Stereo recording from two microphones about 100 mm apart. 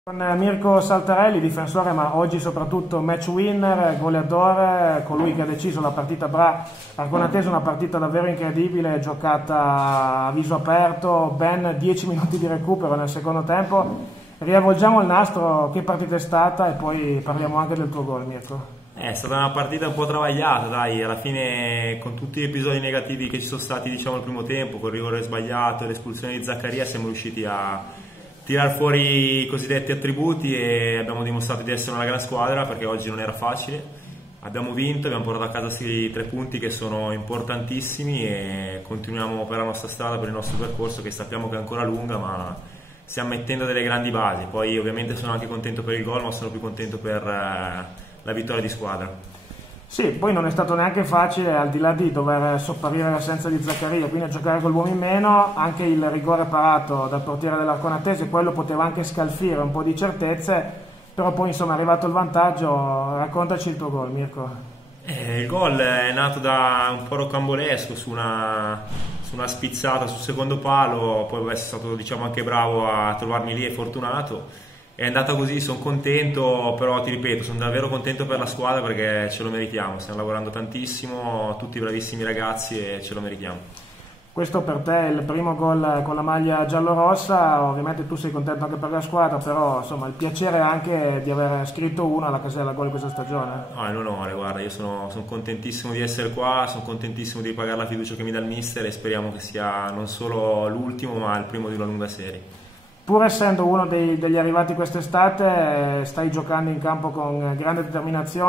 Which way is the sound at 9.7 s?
35° left (ahead or behind).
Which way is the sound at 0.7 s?
15° left (ahead or behind).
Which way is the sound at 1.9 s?
20° left (ahead or behind).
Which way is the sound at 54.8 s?
35° left (ahead or behind).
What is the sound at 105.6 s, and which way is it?
Speech, 45° left (ahead or behind).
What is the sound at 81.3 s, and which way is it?
Speech, 25° left (ahead or behind).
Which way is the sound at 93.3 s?
25° left (ahead or behind).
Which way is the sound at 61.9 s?
25° left (ahead or behind).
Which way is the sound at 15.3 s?
20° left (ahead or behind).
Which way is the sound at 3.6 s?
35° left (ahead or behind).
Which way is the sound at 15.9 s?
40° left (ahead or behind).